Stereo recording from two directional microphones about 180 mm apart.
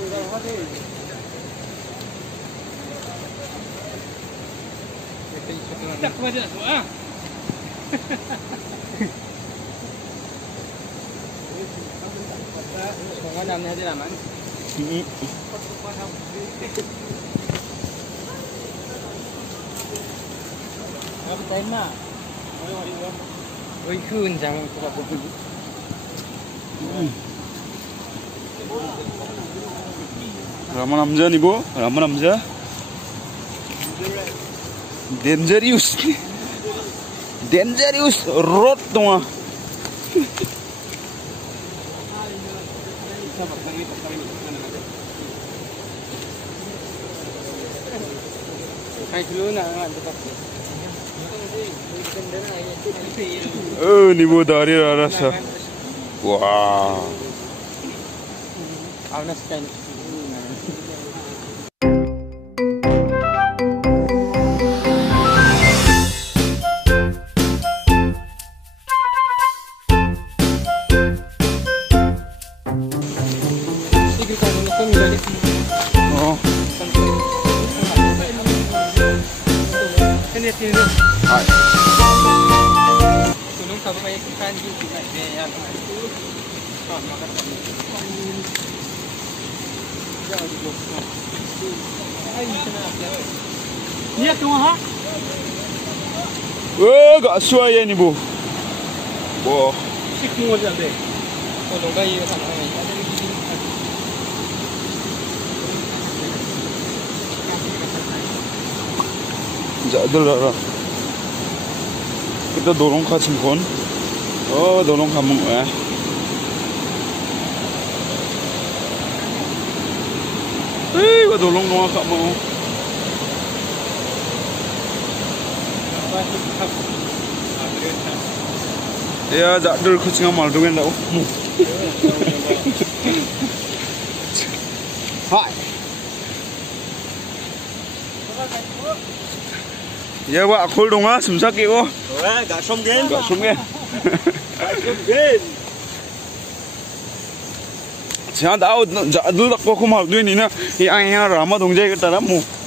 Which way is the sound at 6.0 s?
55° right (ahead or behind).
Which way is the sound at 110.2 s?
25° right (ahead or behind).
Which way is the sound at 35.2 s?
20° right (ahead or behind).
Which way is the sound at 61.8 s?
Centre (ahead or behind).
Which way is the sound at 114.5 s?
30° right (ahead or behind).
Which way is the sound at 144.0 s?
15° right (ahead or behind).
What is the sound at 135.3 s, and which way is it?
Speech, 40° right (ahead or behind).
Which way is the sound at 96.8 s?
30° right (ahead or behind).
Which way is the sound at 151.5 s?
Centre (ahead or behind).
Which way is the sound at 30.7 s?
20° right (ahead or behind).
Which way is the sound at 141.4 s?
Centre (ahead or behind).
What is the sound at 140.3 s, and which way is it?
Speech, 10° right (ahead or behind).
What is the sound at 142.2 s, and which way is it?
Speech, 25° right (ahead or behind).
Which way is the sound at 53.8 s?
10° right (ahead or behind).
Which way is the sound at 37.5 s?
20° right (ahead or behind).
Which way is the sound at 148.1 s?
25° right (ahead or behind).